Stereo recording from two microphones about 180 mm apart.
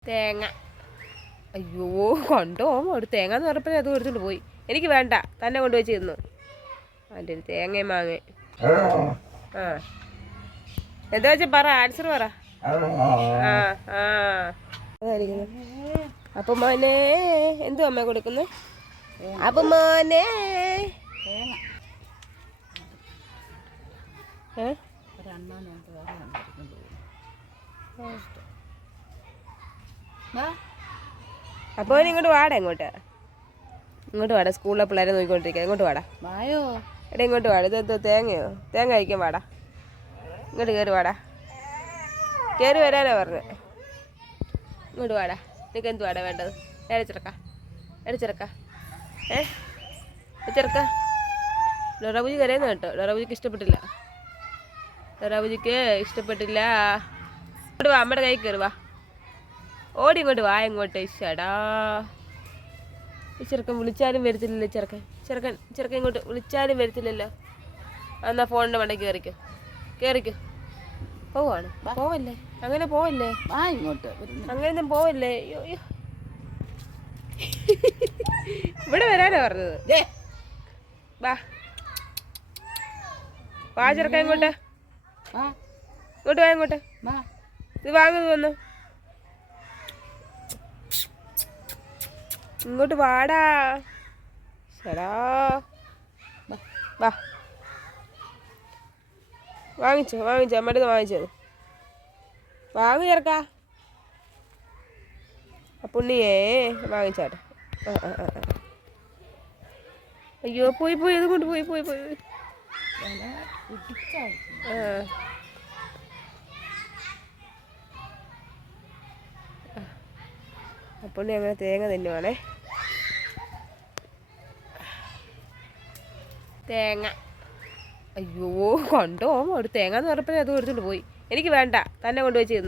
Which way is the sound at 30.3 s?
35° right (ahead or behind).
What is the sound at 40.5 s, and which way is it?
Speech, 5° right (ahead or behind).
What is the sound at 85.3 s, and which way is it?
Speech, 60° right (ahead or behind).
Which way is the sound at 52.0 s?
Centre (ahead or behind).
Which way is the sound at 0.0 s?
5° right (ahead or behind).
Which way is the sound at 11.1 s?
10° right (ahead or behind).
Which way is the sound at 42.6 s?
5° right (ahead or behind).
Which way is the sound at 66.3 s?
Centre (ahead or behind).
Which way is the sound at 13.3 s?
5° right (ahead or behind).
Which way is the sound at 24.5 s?
Centre (ahead or behind).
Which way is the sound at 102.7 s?
30° right (ahead or behind).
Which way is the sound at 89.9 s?
80° right.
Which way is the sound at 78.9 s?
5° right (ahead or behind).